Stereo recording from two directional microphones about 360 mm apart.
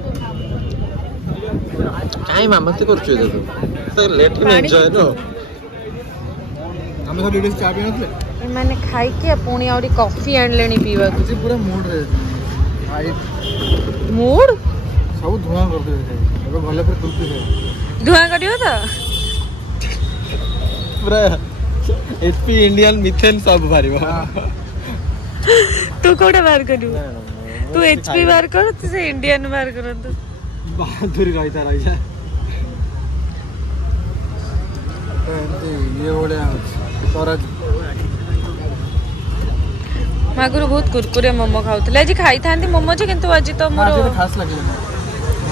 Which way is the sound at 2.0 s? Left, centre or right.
Centre.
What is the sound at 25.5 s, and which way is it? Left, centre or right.
A man's voice, centre.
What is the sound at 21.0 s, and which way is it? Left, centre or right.
Speech, centre.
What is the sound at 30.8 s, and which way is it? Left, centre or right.
A man's voice, left.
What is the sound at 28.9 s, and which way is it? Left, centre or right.
Speech, centre.